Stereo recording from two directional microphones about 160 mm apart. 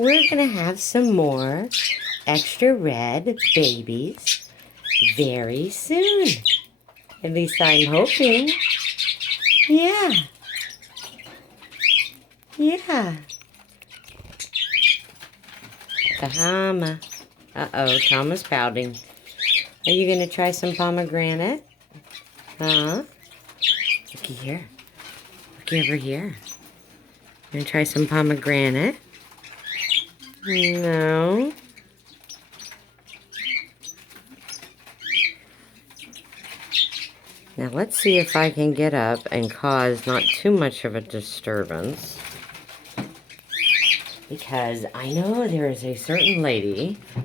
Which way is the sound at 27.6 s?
Centre (ahead or behind).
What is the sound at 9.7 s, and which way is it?
Speech, 20° left (ahead or behind).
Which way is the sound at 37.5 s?
Centre (ahead or behind).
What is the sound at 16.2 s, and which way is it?
Speech, 10° left (ahead or behind).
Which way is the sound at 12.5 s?
20° left (ahead or behind).